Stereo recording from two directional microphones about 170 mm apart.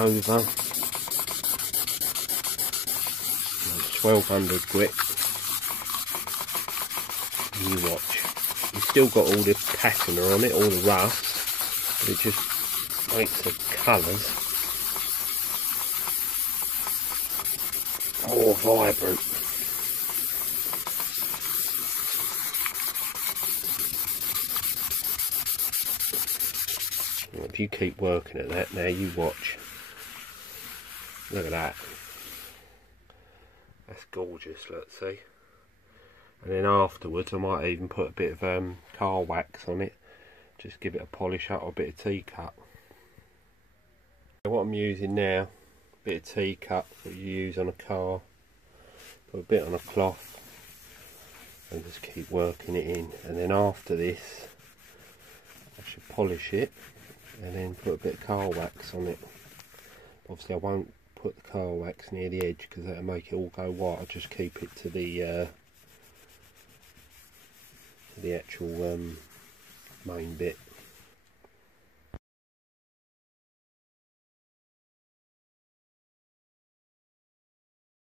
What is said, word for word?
over. twelve hundred grit. And you watch. You've still got all the patina on it, all the rust, but it just makes the colours more vibrant. If you keep working at that, now you watch. Look at that. That's gorgeous, let's see. And then afterwards I might even put a bit of um, car wax on it. Just give it a polish up or a bit of teacup. What I'm using now, a bit of teacup that you use on a car. Put a bit on a cloth and just keep working it in. And then after this I should polish it and then put a bit of car wax on it. Obviously I won't put the car wax near the edge because that'll make it all go white. I'll just keep it to the uh, the actual um, main bit.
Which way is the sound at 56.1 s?
15° right (ahead or behind).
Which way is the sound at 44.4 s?
15° right (ahead or behind).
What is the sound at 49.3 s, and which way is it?
Rub, 20° right (ahead or behind).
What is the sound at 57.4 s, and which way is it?
Speech, 20° right (ahead or behind).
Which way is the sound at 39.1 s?
10° right (ahead or behind).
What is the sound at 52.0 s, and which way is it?
Rub, 15° right (ahead or behind).